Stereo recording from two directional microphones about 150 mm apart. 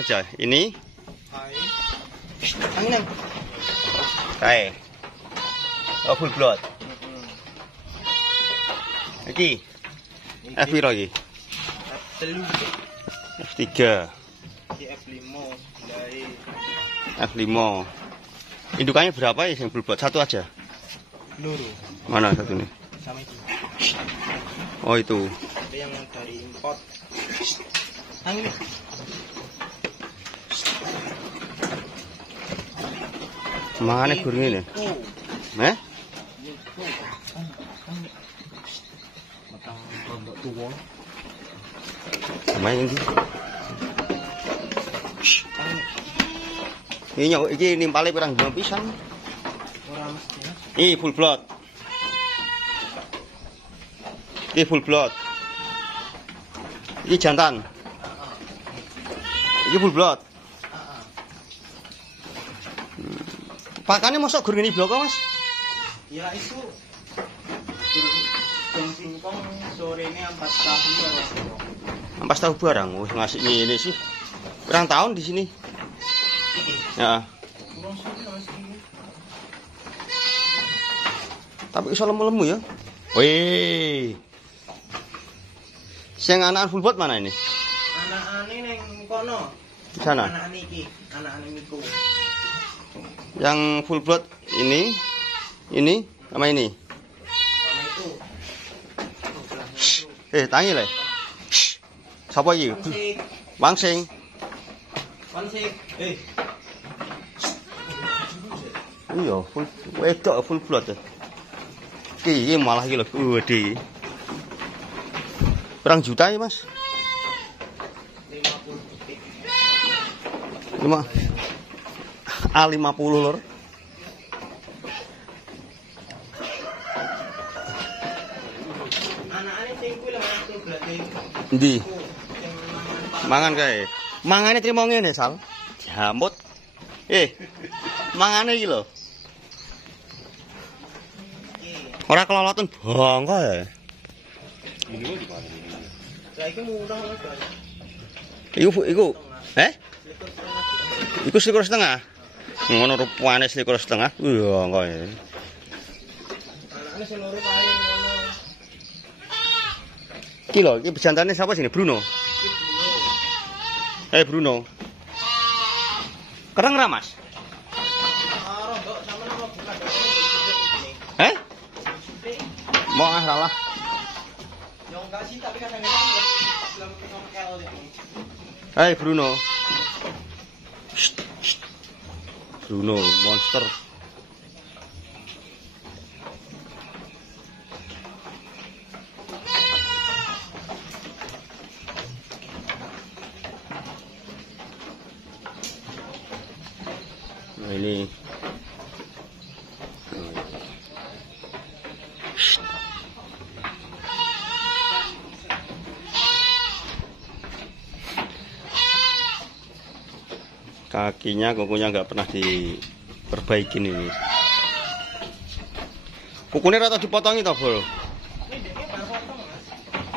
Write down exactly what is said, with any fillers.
Trời, ini angin đây oh full plot lagi F lagi F tiga F lima F lima indukannya berapa ya yang full plot? Satu aja? Luru. Mana satu nih? Sama itu. Oh itu ada yang dari import angin mana burung ini? Eh? Main ini. Ini nyok iki nimpale pirang dina pisan. Ora mesti. Ih full blood. Iki full blood. Iki jantan. Iki full blood. Pakannya masuk gur ini bloko mas? Ya itu jam singkong sore ini empat tahun ya mas. Empat tahun barang, wah ngasih ini sih. Berang tahun di sini? Ya. Tapi iso lemu-lemu ya. Wih. Sing anak full bot mana ini? Anak-anak neng kono. Di sana. Anak niki, anak-anak niku. Yang full blood ini, ini, sama ini. Sama itu. Eh, tangi lah. Siapa ini? Wangsing. Wangsing. Eh. Iya, full, wedok full blood. Iki malah iki lho, gede. Berang juta ya, Mas? lima puluh. Lima. A lima puluh lor. Anak-anak sing kuwi lho waktu berarti. Endi? Mangan kae. Mangane trimo ngene, Sal. Jamut. Eh. Mangane iki lho. Ora keloloten bangka ya. Ini di mana ini? Saiki murah Mas. Iku iku. Eh? Iku selikur setengah. Ngono rupane selikur setengah. Iya kok ya. Anakane sing loro kae ngono. Iki lho, iki bejantane sapa sini? Bruno. Bruno. Eh Bruno. Kereng ra, Mas? Ora, Mbok, sampeyan mau buka ini. Eh? Mau ah salah. Yo enggak sih, tapi kadang-kadang belum L ini. Hai Bruno. Bruno monster. Nah ini. Kakinya, kukunya nggak pernah diperbaikin ini. Kukunya rata dipotongi toh, Bro?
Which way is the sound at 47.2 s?
Centre (ahead or behind).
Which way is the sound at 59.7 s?
10° right (ahead or behind).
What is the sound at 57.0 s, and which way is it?
Speech, centre (ahead or behind).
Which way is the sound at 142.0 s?
Centre (ahead or behind).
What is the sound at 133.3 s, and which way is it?
Speech, centre (ahead or behind).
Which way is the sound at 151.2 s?
Centre (ahead or behind).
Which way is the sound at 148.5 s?
Centre (ahead or behind).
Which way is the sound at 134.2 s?
15° right (ahead or behind).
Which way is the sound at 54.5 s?
5° right (ahead or behind).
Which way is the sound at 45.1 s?
10° right (ahead or behind).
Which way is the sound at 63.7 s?
5° right (ahead or behind).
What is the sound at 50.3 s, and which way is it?
Pigeon, 10° right (ahead or behind).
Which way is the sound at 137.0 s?
Centre (ahead or behind).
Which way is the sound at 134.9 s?
20° left (ahead or behind).